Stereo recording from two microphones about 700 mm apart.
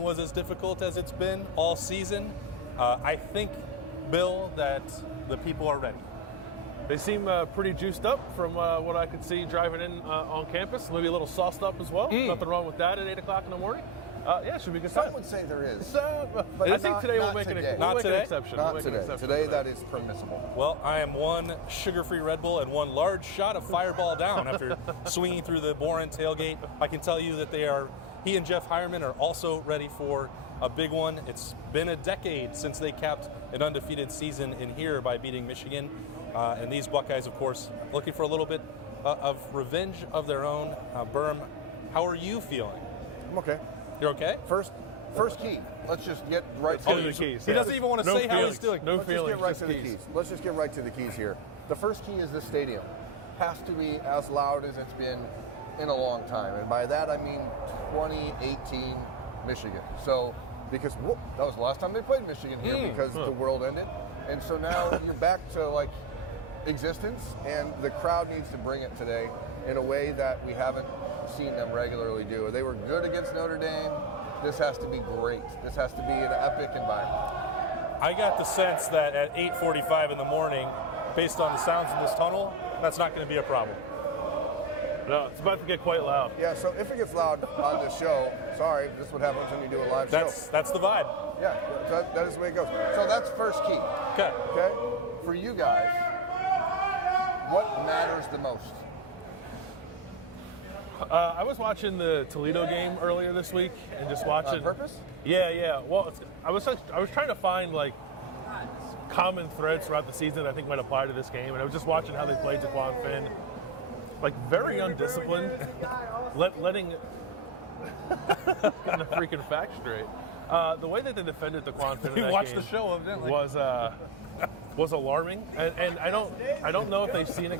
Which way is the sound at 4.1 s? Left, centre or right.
Left.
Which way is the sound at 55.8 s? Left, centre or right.
Right.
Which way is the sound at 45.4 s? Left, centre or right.
Right.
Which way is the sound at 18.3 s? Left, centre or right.
Right.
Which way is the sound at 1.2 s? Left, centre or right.
Left.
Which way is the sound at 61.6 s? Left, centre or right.
Right.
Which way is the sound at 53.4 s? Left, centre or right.
Right.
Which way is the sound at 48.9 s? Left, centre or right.
Right.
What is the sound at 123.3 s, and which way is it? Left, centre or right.
Speech, right.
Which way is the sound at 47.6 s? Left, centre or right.
Left.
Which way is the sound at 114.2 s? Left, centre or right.
Right.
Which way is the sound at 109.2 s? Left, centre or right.
Right.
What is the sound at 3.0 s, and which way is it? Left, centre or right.
Speech, left.